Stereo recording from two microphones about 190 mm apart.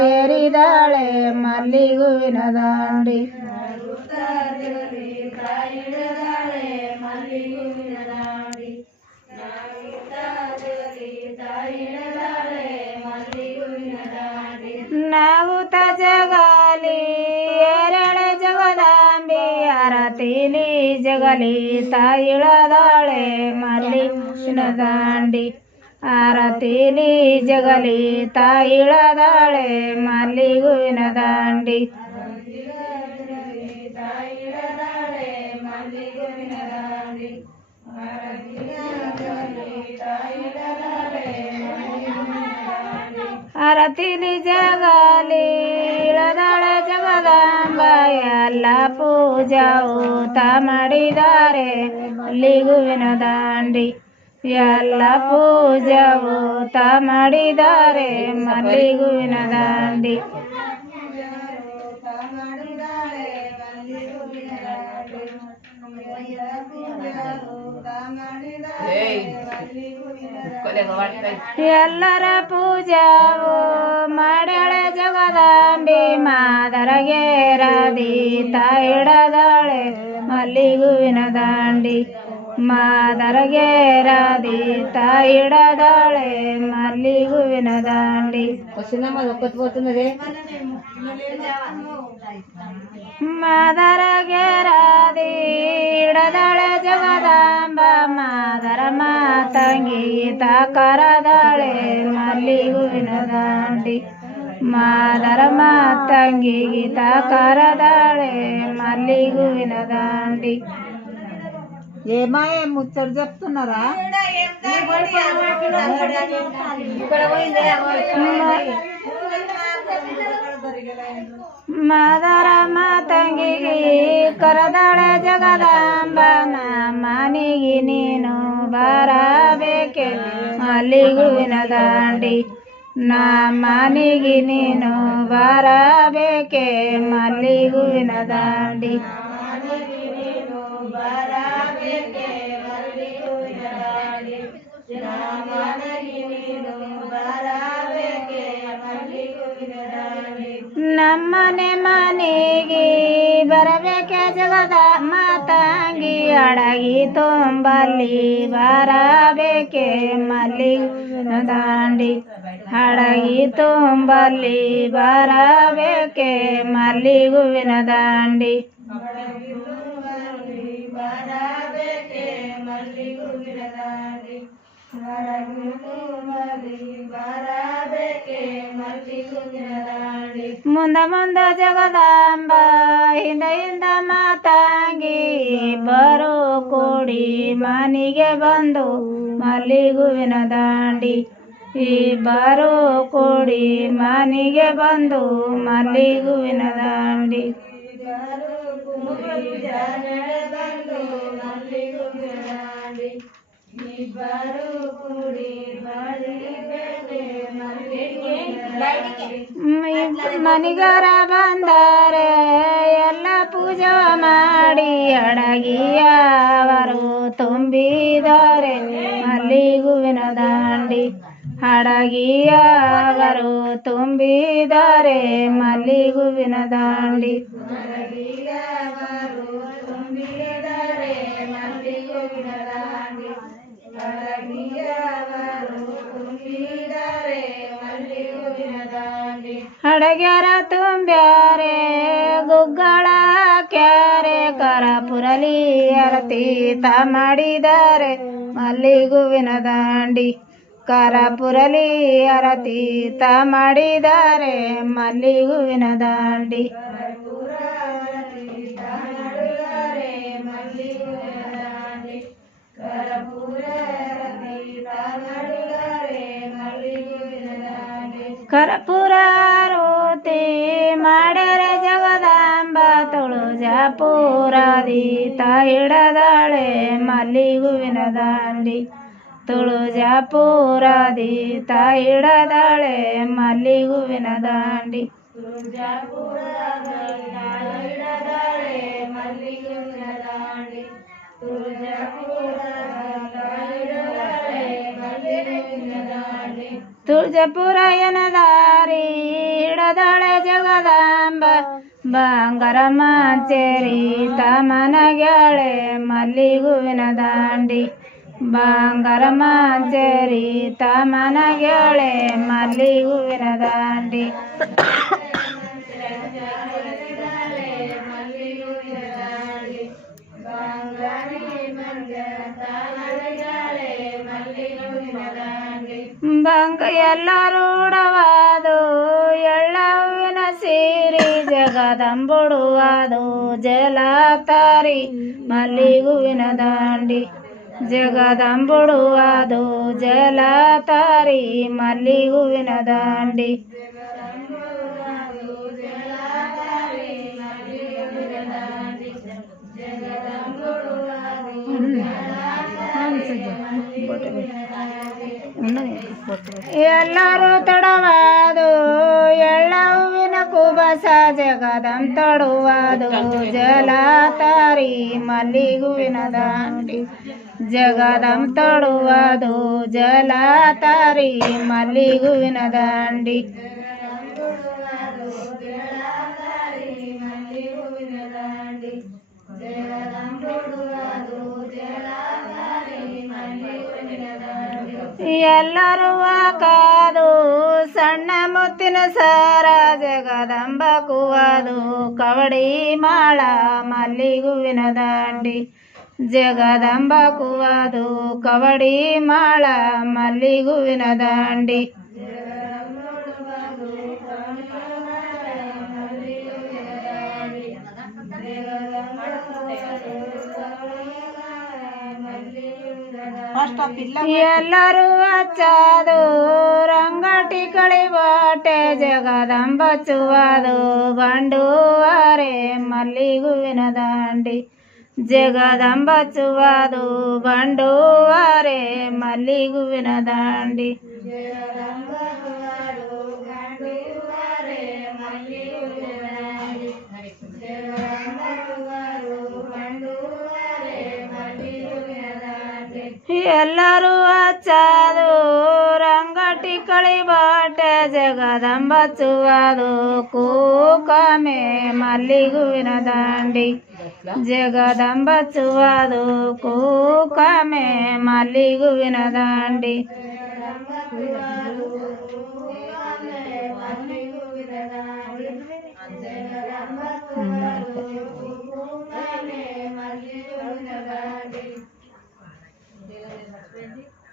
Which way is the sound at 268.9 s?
5° right (ahead or behind).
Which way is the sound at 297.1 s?
Centre (ahead or behind).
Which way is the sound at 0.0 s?
20° right (ahead or behind).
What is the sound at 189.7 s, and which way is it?
Mantra, 5° right (ahead or behind).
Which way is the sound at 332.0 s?
Centre (ahead or behind).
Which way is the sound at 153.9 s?
5° right (ahead or behind).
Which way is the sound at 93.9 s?
5° right (ahead or behind).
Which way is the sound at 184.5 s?
5° right (ahead or behind).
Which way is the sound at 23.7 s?
5° right (ahead or behind).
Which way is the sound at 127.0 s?
5° right (ahead or behind).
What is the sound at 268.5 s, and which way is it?
Speech, 5° right (ahead or behind).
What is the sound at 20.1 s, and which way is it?
Female singing, 5° right (ahead or behind).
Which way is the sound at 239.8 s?
Centre (ahead or behind).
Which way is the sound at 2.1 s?
25° right (ahead or behind).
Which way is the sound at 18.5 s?
5° right (ahead or behind).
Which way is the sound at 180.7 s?
5° right (ahead or behind).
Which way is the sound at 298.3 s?
5° right (ahead or behind).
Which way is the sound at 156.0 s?
5° right (ahead or behind).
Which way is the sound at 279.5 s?
Centre (ahead or behind).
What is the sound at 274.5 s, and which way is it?
Music, 5° right (ahead or behind).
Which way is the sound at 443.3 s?
Centre (ahead or behind).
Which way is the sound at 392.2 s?
Centre (ahead or behind).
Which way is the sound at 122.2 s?
75° right (ahead or behind).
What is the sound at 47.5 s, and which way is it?
Music, centre (ahead or behind).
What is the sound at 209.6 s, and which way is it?
Mantra, 5° right (ahead or behind).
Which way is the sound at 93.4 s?
5° right (ahead or behind).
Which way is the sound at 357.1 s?
Centre (ahead or behind).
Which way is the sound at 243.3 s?
Centre (ahead or behind).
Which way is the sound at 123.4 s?
5° right (ahead or behind).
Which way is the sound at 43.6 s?
Centre (ahead or behind).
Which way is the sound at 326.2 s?
Centre (ahead or behind).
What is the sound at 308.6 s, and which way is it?
Female singing, 5° right (ahead or behind).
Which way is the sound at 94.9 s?
5° right (ahead or behind).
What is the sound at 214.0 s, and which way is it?
Mantra, centre (ahead or behind).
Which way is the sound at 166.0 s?
Centre (ahead or behind).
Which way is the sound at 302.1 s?
5° right (ahead or behind).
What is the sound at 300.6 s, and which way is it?
Female singing, 5° right (ahead or behind).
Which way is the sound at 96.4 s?
5° right (ahead or behind).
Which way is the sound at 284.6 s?
5° right (ahead or behind).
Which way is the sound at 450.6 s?
Centre (ahead or behind).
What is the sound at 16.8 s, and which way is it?
Singing, 5° right (ahead or behind).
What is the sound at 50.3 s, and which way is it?
Speech, centre (ahead or behind).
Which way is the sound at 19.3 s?
5° right (ahead or behind).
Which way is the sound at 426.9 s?
Centre (ahead or behind).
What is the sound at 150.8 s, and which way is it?
Child singing, centre (ahead or behind).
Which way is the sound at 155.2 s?
5° right (ahead or behind).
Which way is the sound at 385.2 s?
Centre (ahead or behind).